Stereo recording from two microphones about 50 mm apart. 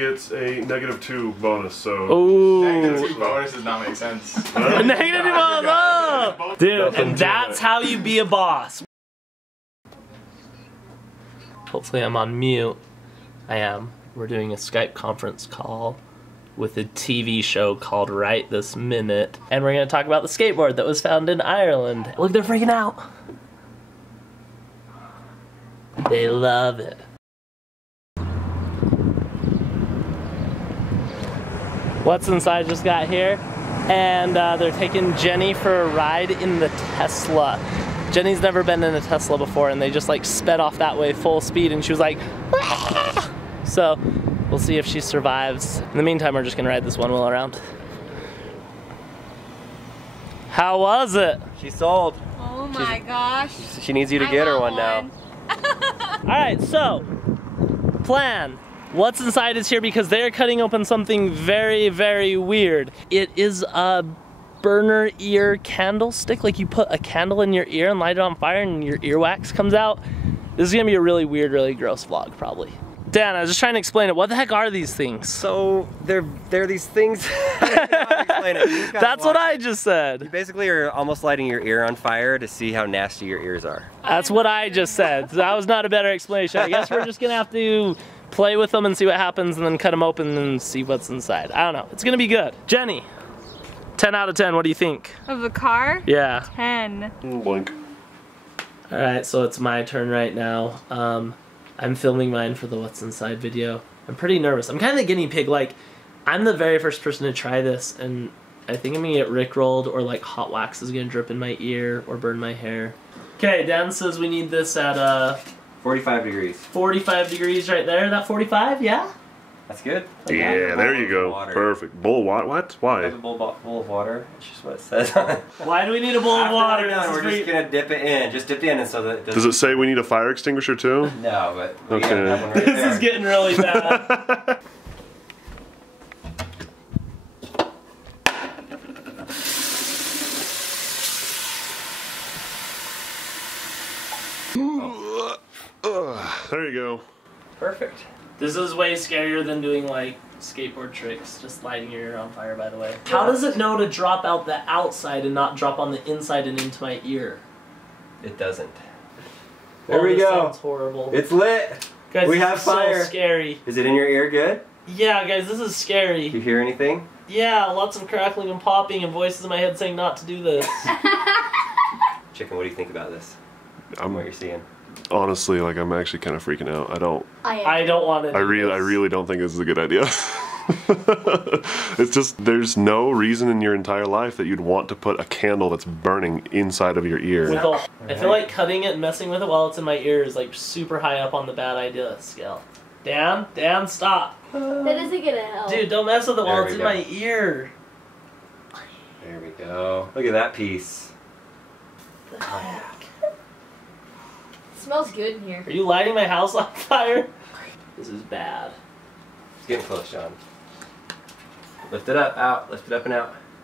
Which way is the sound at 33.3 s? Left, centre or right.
Left.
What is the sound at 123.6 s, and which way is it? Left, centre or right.
Speech, centre.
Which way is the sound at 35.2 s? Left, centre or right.
Centre.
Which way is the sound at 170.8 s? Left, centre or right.
Centre.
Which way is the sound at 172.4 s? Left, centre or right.
Centre.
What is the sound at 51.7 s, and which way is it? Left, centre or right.
Speech, right.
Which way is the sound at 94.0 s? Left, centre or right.
Centre.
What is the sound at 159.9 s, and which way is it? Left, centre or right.
Speech, centre.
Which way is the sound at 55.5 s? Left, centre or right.
Centre.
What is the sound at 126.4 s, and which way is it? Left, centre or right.
Speech, centre.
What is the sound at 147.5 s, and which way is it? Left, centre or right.
Speech, centre.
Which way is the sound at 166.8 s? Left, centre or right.
Centre.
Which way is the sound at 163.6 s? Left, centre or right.
Left.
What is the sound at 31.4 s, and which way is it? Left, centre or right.
Wind noise, left.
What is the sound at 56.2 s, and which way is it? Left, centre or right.
Speech, centre.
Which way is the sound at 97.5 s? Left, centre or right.
Centre.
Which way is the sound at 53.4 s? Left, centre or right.
Centre.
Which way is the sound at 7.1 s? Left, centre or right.
Centre.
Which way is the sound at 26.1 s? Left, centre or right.
Centre.